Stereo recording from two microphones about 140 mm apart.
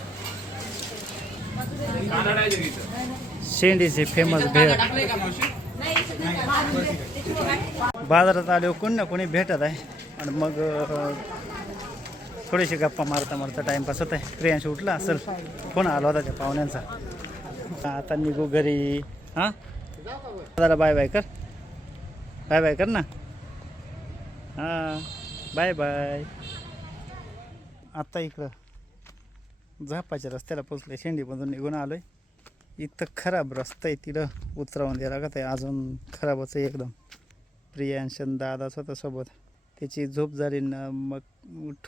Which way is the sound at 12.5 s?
5° right (ahead or behind).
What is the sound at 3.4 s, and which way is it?
A man's voice, 10° left (ahead or behind).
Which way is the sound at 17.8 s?
5° left (ahead or behind).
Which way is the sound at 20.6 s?
5° left (ahead or behind).